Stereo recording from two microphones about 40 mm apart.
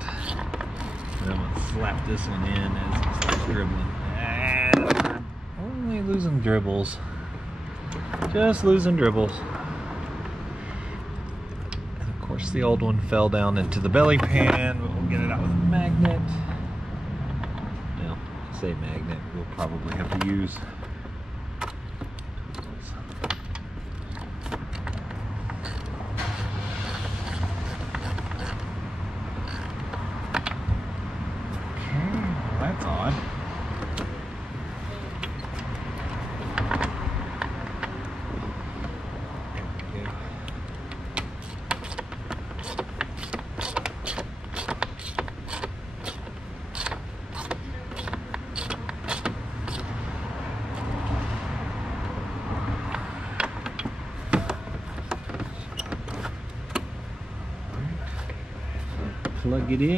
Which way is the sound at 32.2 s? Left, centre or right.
Right.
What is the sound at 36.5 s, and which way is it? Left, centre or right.
Vehicle, right.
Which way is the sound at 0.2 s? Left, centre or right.
Right.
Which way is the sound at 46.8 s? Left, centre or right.
Right.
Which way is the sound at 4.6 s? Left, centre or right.
Centre.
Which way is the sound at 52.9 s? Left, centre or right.
Right.